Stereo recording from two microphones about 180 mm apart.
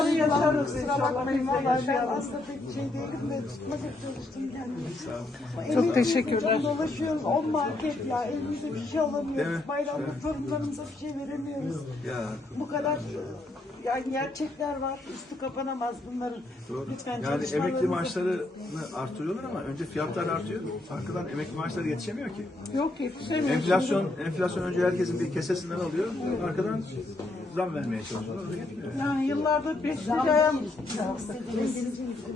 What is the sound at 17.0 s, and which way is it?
A man's voice, centre (ahead or behind).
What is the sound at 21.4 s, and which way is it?
A man's voice, centre (ahead or behind).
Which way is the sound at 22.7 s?
25° left (ahead or behind).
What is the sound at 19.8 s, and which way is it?
A man's voice, centre (ahead or behind).